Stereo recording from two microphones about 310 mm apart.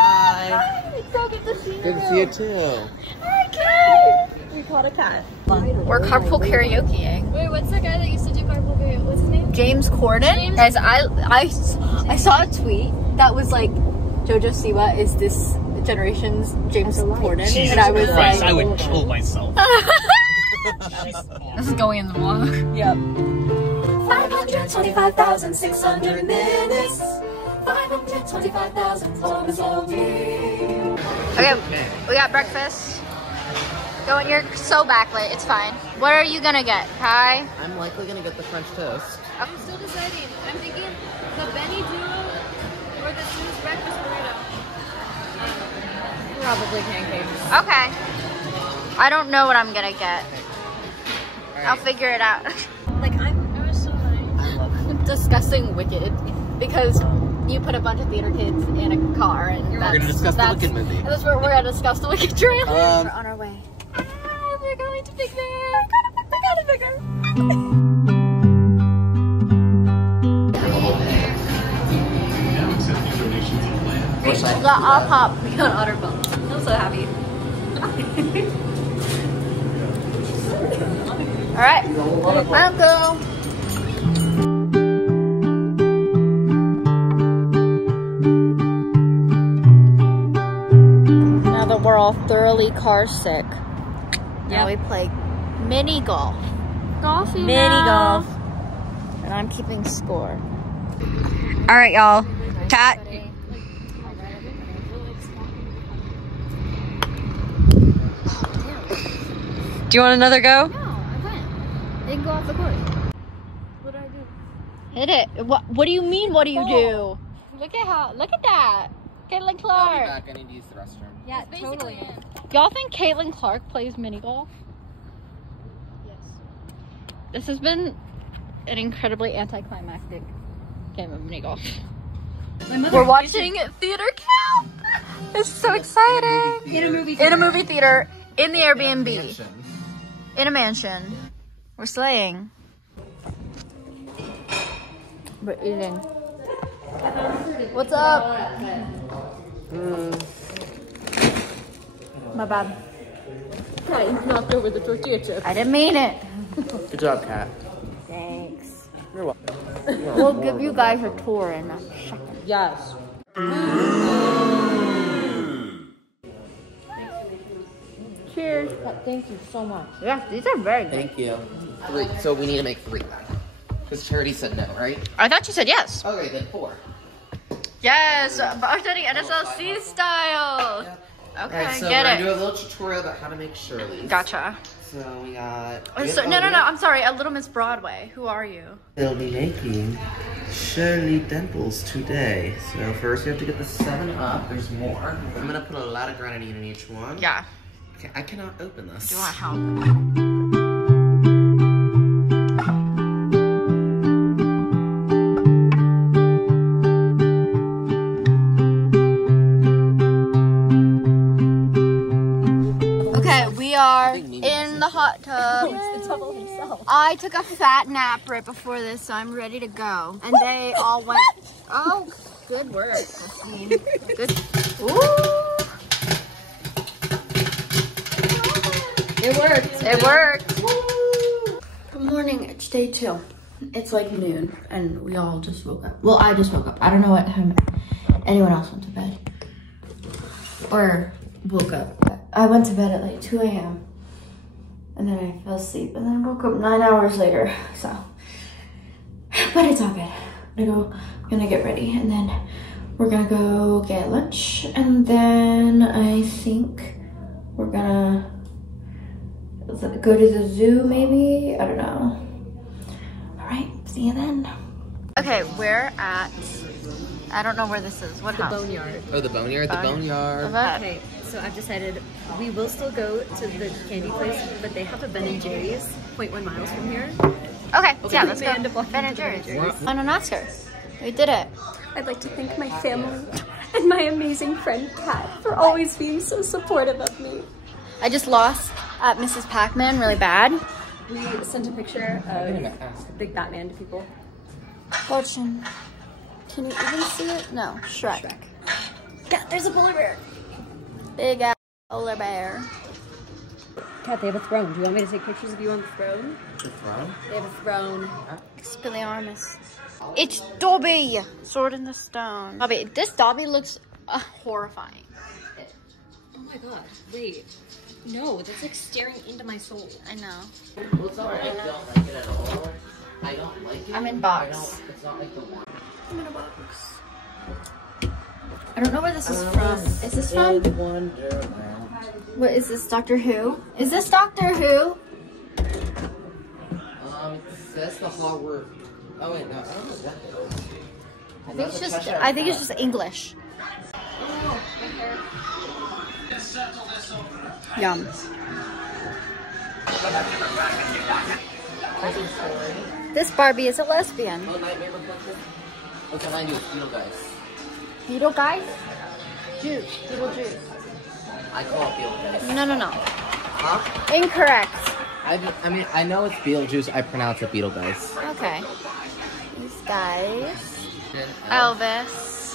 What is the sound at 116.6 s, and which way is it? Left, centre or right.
Speech, centre.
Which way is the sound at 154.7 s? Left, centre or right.
Centre.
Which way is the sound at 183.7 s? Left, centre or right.
Centre.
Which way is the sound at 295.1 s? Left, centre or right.
Centre.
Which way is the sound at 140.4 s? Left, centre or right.
Centre.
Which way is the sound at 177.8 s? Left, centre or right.
Centre.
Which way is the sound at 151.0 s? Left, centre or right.
Left.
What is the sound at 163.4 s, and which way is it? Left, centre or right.
Music, centre.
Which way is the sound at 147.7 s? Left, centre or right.
Centre.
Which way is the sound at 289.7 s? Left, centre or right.
Centre.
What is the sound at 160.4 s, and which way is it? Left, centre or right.
A woman's voice, centre.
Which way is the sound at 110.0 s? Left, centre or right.
Centre.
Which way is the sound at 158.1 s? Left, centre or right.
Centre.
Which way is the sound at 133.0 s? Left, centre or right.
Centre.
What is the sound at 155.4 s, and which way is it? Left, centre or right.
A woman's voice, centre.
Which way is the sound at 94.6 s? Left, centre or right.
Centre.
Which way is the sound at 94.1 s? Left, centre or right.
Centre.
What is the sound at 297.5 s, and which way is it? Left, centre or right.
A woman's voice, centre.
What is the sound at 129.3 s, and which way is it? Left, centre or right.
A woman's voice, centre.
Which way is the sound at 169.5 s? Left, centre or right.
Centre.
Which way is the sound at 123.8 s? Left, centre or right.
Centre.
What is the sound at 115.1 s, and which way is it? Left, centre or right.
Speech, left.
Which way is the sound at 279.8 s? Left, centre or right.
Centre.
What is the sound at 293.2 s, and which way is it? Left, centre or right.
A woman's voice, centre.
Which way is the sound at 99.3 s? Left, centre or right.
Centre.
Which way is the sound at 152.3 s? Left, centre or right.
Centre.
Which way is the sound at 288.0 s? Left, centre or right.
Centre.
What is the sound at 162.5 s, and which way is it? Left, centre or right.
Speech, centre.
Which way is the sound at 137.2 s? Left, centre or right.
Centre.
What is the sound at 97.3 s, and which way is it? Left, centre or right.
A woman's voice, centre.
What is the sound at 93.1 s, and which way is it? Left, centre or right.
Vehicle, centre.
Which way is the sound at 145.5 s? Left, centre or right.
Centre.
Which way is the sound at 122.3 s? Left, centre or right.
Centre.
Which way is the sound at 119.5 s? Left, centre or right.
Centre.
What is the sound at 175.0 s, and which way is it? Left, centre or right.
A woman's voice, centre.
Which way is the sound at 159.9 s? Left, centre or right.
Centre.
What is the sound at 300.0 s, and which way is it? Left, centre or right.
Speech, left.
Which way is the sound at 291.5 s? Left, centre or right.
Centre.